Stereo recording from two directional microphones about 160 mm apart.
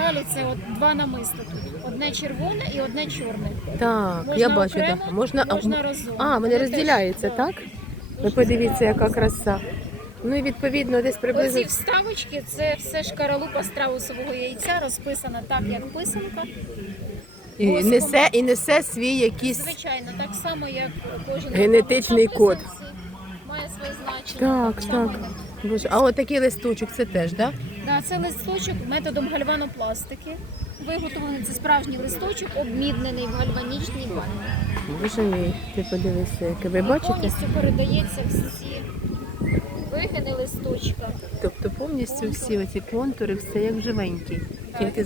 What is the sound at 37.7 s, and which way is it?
Speech, 45° right (ahead or behind).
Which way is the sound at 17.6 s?
5° left (ahead or behind).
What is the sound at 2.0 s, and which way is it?
Speech, 90° right.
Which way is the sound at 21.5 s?
10° right (ahead or behind).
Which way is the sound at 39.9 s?
30° right (ahead or behind).